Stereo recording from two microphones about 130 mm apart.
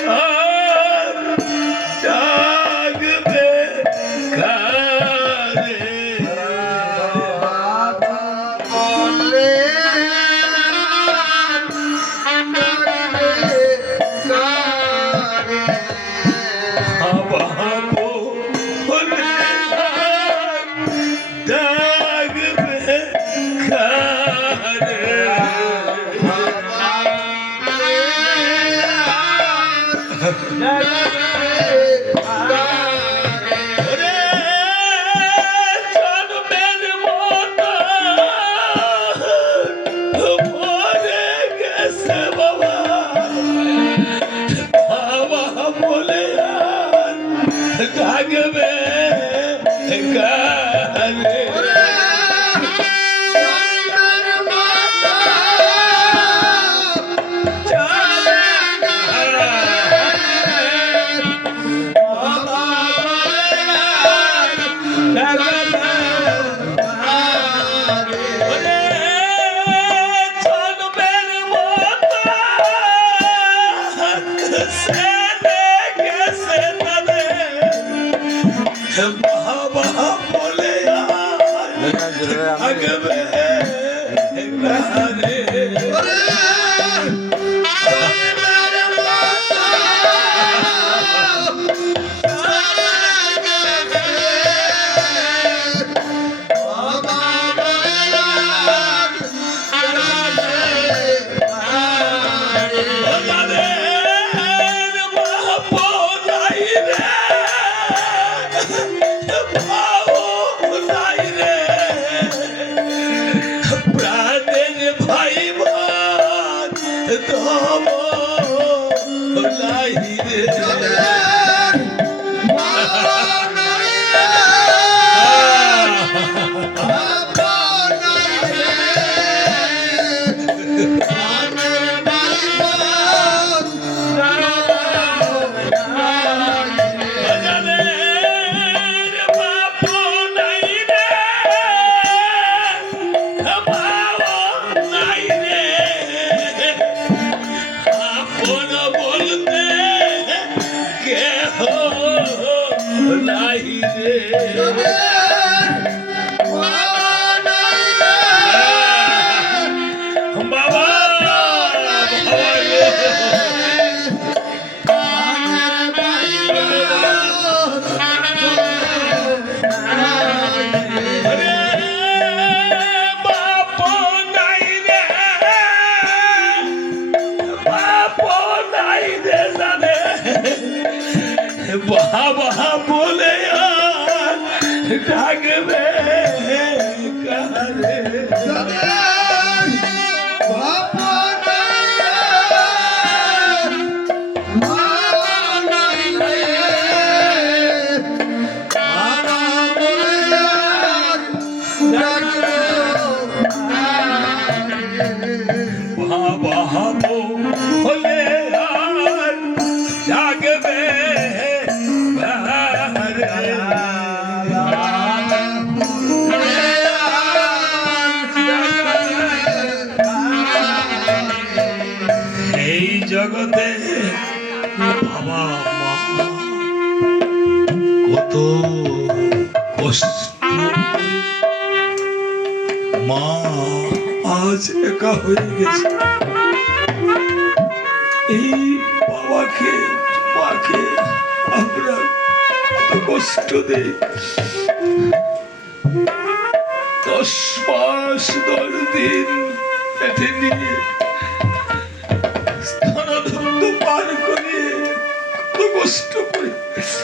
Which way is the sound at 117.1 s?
Centre (ahead or behind).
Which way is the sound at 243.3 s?
Centre (ahead or behind).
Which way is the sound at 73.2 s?
10° right (ahead or behind).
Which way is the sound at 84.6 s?
Centre (ahead or behind).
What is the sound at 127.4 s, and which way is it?
Music, centre (ahead or behind).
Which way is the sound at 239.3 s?
Centre (ahead or behind).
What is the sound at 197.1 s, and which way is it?
Music, 5° right (ahead or behind).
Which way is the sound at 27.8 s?
5° right (ahead or behind).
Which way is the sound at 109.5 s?
Centre (ahead or behind).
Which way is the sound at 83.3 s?
5° right (ahead or behind).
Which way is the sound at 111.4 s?
Centre (ahead or behind).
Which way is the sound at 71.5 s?
5° right (ahead or behind).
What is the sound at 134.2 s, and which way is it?
Music, 10° right (ahead or behind).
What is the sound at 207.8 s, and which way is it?
Music, 10° right (ahead or behind).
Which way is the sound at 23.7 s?
10° right (ahead or behind).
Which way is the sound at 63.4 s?
10° right (ahead or behind).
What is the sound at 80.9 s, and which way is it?
Music, centre (ahead or behind).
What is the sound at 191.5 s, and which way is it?
Music, 5° right (ahead or behind).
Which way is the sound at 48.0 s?
10° right (ahead or behind).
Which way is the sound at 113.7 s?
25° right (ahead or behind).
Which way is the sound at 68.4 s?
Centre (ahead or behind).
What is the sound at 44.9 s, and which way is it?
Music, 10° right (ahead or behind).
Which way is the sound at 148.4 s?
5° right (ahead or behind).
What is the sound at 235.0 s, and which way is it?
Music, centre (ahead or behind).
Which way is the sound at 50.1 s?
10° right (ahead or behind).